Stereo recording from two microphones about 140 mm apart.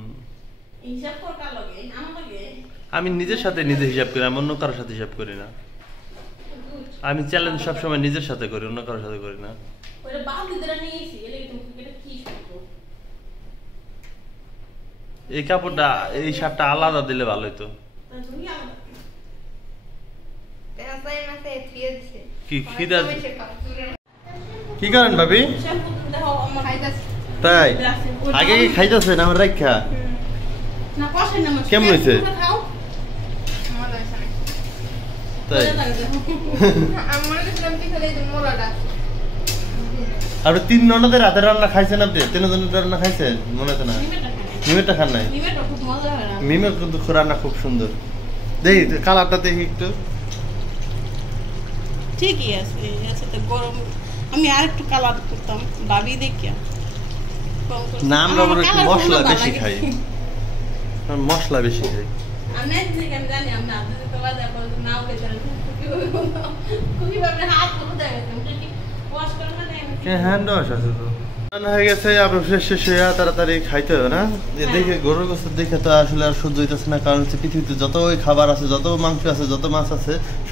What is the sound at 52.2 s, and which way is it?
Speech, 65° right (ahead or behind).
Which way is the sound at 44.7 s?
20° right (ahead or behind).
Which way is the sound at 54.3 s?
80° right.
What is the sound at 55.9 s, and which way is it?
A woman's voice, 90° right.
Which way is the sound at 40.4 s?
15° right (ahead or behind).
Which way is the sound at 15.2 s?
Centre (ahead or behind).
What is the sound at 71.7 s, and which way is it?
A man's voice, 5° right (ahead or behind).